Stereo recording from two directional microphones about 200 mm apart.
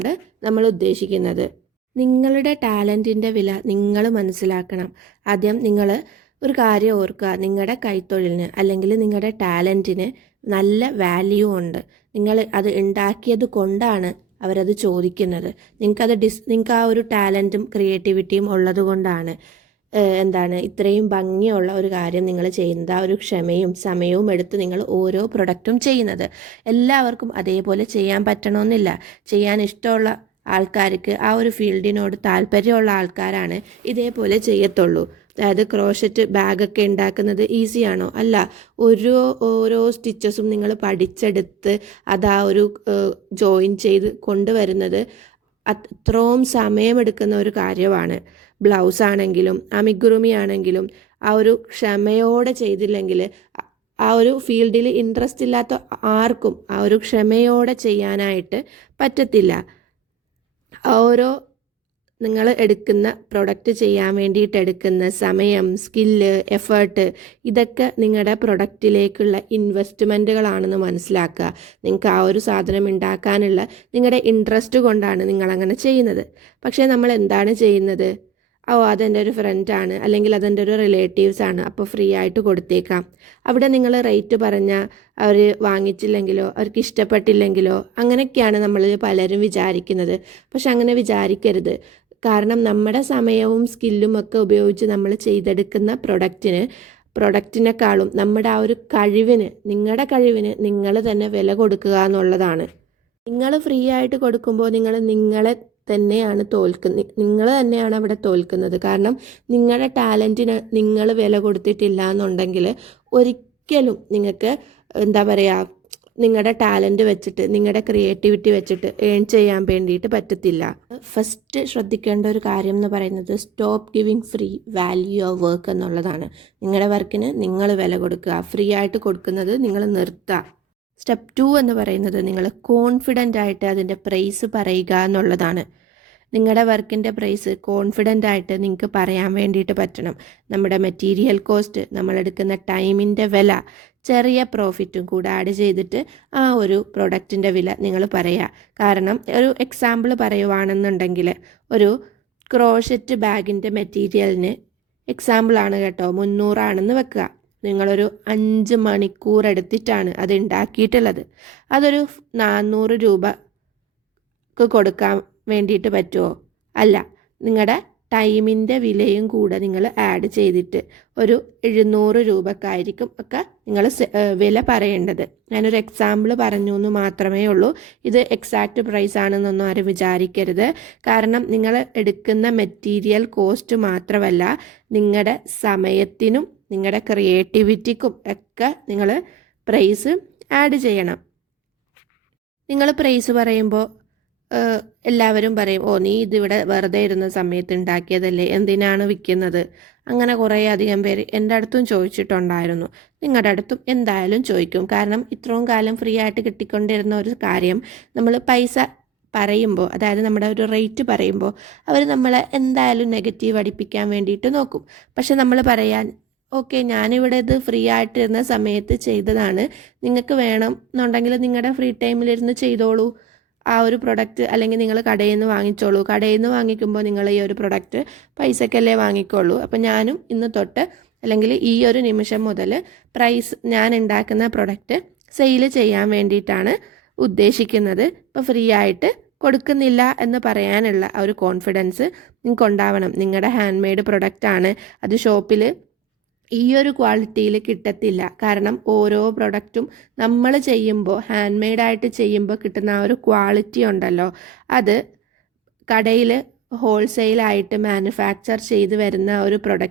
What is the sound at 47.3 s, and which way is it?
A woman's voice, 40° right (ahead or behind).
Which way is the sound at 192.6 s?
40° right (ahead or behind).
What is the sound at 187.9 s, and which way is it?
Speech, 35° right (ahead or behind).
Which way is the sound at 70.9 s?
35° right (ahead or behind).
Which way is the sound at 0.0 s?
35° right (ahead or behind).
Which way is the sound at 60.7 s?
40° right (ahead or behind).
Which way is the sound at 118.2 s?
40° right (ahead or behind).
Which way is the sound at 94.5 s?
30° right (ahead or behind).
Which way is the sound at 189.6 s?
40° right (ahead or behind).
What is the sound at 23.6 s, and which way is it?
Speech, 35° right (ahead or behind).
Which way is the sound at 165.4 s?
40° right (ahead or behind).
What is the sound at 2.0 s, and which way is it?
A woman's voice, 45° right (ahead or behind).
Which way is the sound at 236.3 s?
50° right (ahead or behind).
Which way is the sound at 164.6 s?
40° right (ahead or behind).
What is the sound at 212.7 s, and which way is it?
A woman's voice, 35° right (ahead or behind).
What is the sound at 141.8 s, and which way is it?
Speech, 40° right (ahead or behind).